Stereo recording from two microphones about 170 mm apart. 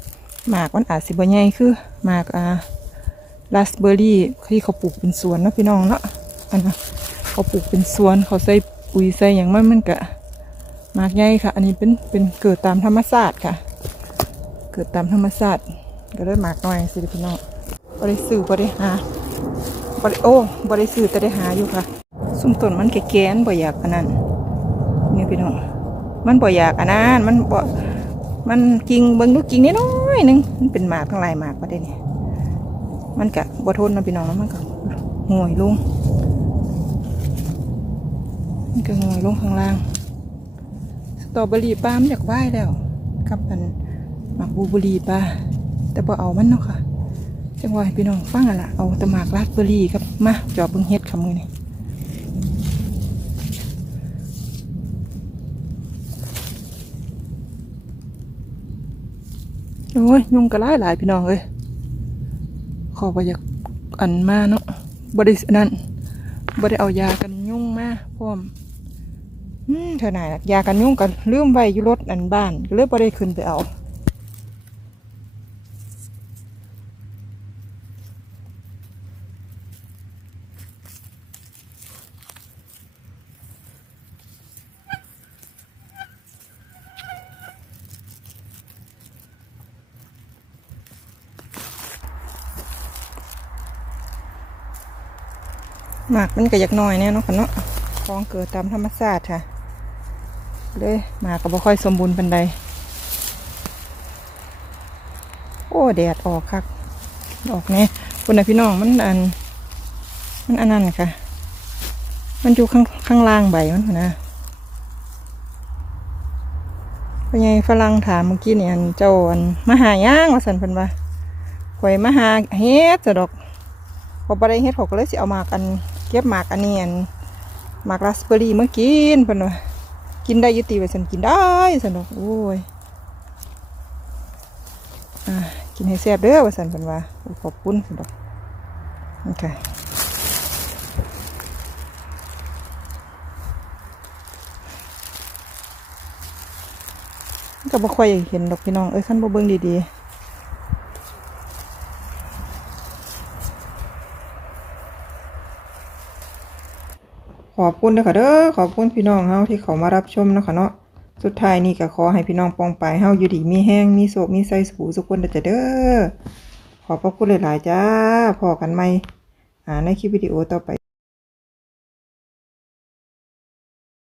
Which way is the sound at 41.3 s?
5° right (ahead or behind).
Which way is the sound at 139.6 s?
15° left (ahead or behind).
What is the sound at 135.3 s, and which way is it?
Speech, 5° right (ahead or behind).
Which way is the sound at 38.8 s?
Centre (ahead or behind).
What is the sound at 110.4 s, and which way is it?
Speech, 5° right (ahead or behind).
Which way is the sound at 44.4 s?
5° right (ahead or behind).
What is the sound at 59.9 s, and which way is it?
Speech, 5° left (ahead or behind).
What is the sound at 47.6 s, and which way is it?
Speech, 5° right (ahead or behind).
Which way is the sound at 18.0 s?
10° left (ahead or behind).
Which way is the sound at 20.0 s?
10° left (ahead or behind).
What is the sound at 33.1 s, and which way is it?
Speech, 5° right (ahead or behind).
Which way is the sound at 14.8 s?
15° right (ahead or behind).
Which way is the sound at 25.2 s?
5° right (ahead or behind).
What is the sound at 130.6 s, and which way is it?
Speech, centre (ahead or behind).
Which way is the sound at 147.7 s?
5° right (ahead or behind).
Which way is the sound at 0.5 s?
Centre (ahead or behind).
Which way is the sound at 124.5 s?
20° right (ahead or behind).